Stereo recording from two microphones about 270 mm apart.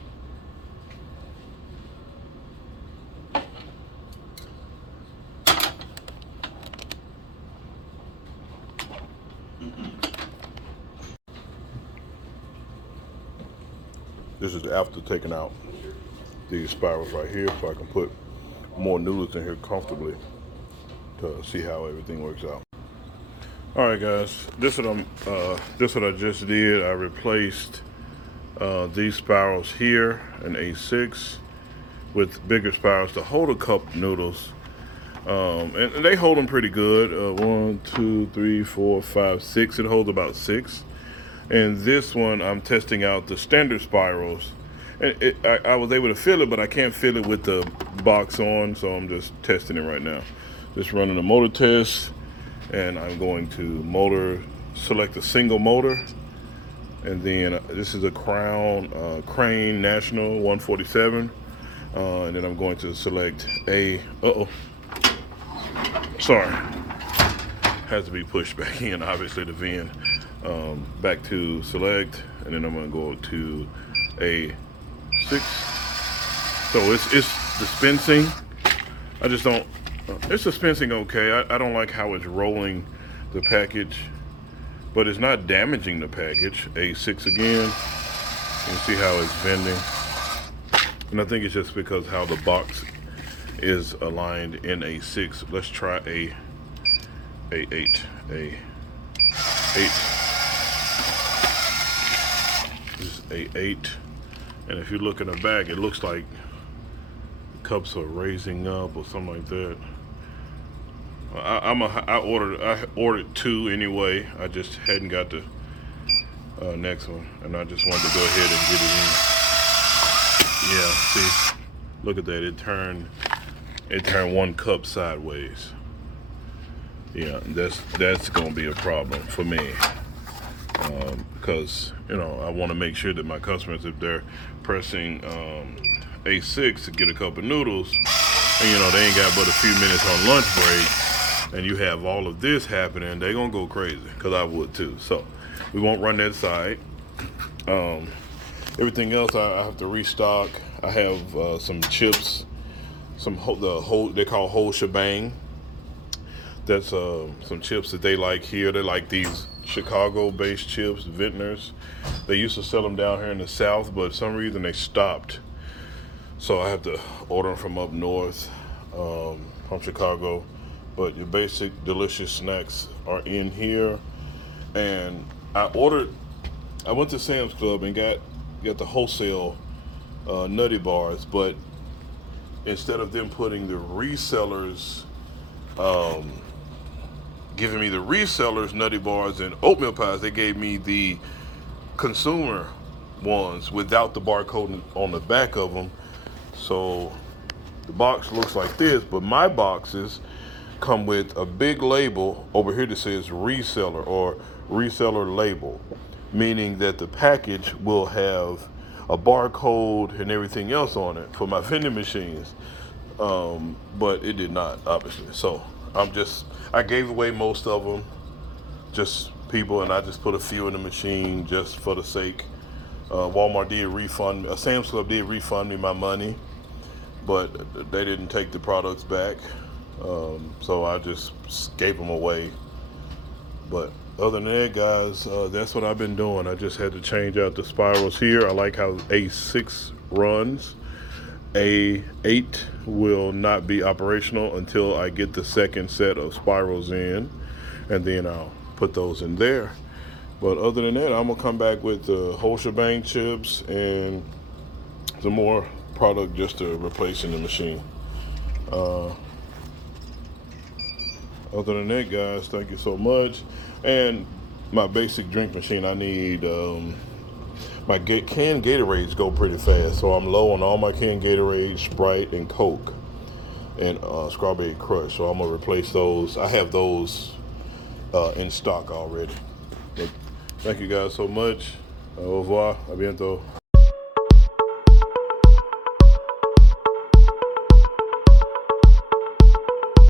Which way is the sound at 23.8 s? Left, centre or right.
Centre.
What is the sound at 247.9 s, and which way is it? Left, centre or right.
Speech, centre.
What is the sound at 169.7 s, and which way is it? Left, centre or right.
Speech, centre.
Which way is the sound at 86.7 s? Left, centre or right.
Left.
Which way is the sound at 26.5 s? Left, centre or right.
Left.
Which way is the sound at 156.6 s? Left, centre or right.
Centre.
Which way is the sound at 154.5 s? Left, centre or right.
Centre.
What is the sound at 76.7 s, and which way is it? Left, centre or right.
Speech, centre.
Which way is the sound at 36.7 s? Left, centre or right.
Centre.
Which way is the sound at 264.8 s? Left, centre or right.
Left.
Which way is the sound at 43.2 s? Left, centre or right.
Centre.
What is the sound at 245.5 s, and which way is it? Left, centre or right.
Speech, centre.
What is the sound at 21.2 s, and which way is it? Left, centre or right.
Speech, centre.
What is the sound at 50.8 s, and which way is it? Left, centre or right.
Speech, centre.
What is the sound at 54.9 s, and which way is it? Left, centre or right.
Speech, centre.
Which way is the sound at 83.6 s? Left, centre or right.
Left.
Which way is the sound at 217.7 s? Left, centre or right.
Left.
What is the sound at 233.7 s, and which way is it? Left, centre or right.
Speech, centre.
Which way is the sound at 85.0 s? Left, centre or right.
Centre.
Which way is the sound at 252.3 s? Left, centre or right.
Centre.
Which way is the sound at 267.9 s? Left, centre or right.
Centre.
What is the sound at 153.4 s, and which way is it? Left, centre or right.
Speech, left.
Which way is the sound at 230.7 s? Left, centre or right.
Centre.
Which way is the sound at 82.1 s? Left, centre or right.
Centre.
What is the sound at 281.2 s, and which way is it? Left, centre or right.
Speech, centre.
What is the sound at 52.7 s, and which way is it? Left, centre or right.
Speech, left.